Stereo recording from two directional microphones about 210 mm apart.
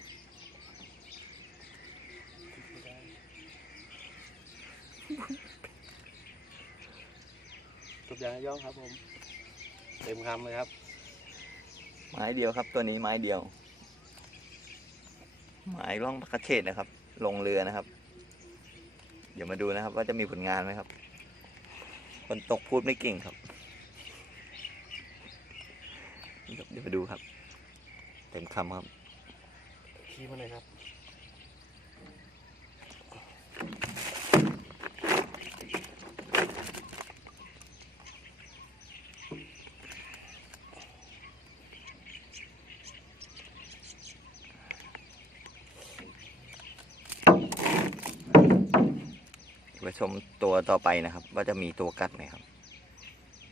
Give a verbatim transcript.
ทุกอย่างย่องครับผมเต็มคำเลยครับไม้เดียวครับตัวนี้ไม้เดียวหมายล่องพระเชษนะครับลงเรือนะครับเดี๋ยวมาดูนะครับว่าจะมีผลงานไหมครับคนตกพูดไม่เก่งครับเดี๋ยวมาดูครับเต็มคำครับขี้มาเลยครับไปชมตัวต่อไปนะครับว่าจะมีตัวกัดไหมครับ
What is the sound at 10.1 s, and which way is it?
Speech, centre (ahead or behind).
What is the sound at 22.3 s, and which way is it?
Speech, 10° right (ahead or behind).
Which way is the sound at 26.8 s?
10° right (ahead or behind).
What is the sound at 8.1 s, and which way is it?
Speech, centre (ahead or behind).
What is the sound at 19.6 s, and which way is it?
Speech, 15° right (ahead or behind).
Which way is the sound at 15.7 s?
5° left (ahead or behind).